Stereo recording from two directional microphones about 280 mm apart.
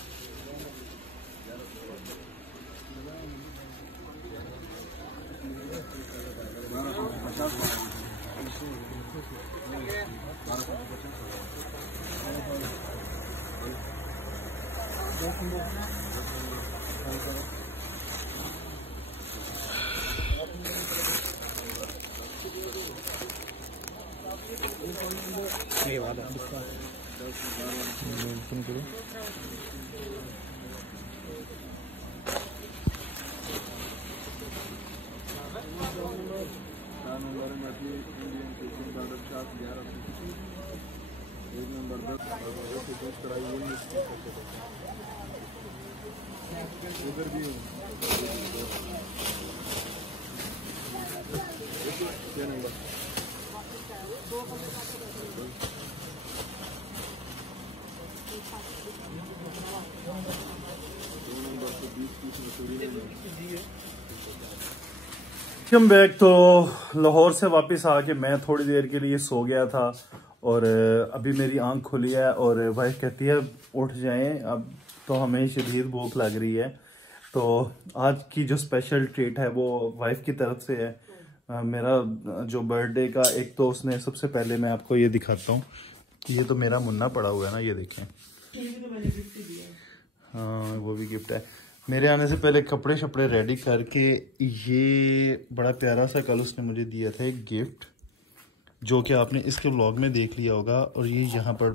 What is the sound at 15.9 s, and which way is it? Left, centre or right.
Vehicle, left.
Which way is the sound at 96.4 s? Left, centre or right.
Centre.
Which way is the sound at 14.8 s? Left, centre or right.
Centre.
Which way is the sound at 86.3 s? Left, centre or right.
Centre.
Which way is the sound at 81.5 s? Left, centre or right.
Centre.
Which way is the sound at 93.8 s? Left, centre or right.
Left.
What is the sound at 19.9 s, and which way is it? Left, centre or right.
Music, left.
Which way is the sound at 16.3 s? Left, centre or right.
Centre.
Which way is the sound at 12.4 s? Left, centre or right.
Left.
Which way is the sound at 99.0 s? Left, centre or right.
Centre.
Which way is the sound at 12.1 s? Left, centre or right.
Centre.